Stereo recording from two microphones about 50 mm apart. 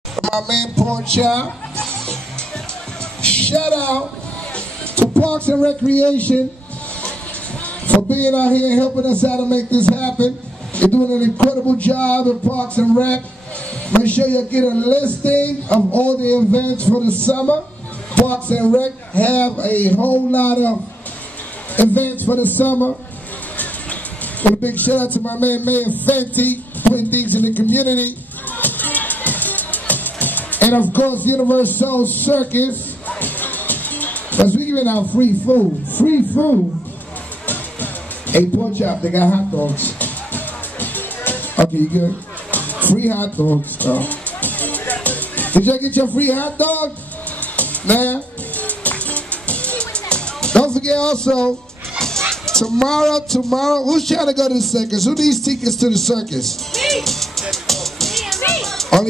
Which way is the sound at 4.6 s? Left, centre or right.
Left.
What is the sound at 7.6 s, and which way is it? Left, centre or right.
Speech, left.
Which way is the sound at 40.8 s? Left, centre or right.
Left.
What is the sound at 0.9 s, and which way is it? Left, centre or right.
Speech, centre.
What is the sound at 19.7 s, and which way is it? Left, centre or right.
Speech, left.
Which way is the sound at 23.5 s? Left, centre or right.
Left.